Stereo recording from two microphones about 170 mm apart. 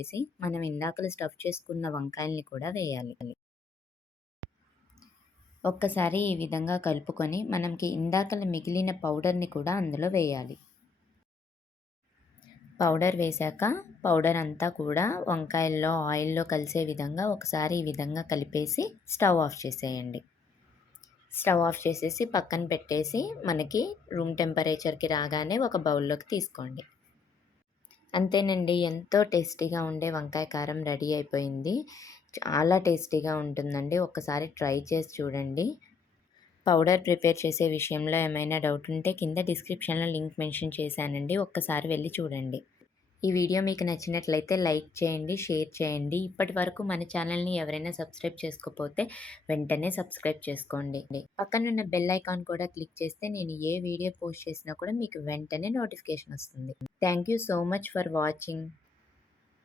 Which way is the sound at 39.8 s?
10° left (ahead or behind).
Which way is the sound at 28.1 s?
25° left (ahead or behind).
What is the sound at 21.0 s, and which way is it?
A woman's voice, 15° left (ahead or behind).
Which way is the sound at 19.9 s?
20° left (ahead or behind).